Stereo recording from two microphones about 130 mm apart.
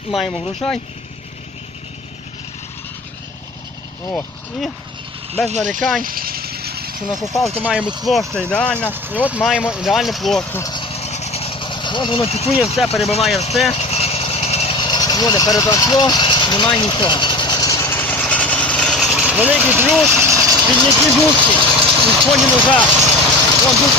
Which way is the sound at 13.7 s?
50° left (ahead or behind).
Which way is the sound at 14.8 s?
30° left (ahead or behind).